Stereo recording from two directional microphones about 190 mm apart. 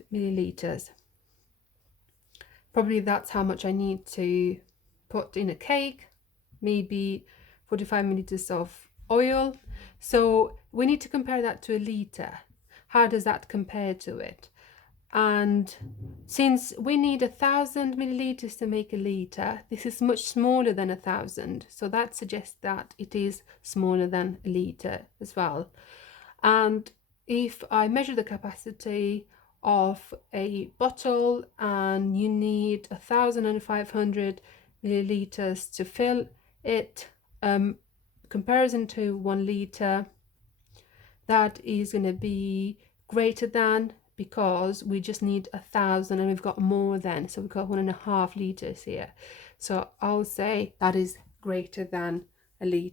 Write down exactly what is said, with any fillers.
milliliters. Probably that's how much I need to put in a cake, maybe forty-five milliliters of oil. So we need to compare that to a liter. How does that compare to it? And since we need a thousand milliliters to make a liter, this is much smaller than a thousand. So that suggests that it is smaller than a liter as well. And if I measure the capacity of a bottle and you need a thousand and five hundred milliliters to fill it, um, comparison to one liter, that is going to be greater than, because we just need a thousand and we've got more than, so we've got one and a half liters here. So I'll say that is greater than a liter.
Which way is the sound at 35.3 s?
40° left (ahead or behind).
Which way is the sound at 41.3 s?
35° left (ahead or behind).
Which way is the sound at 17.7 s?
40° left (ahead or behind).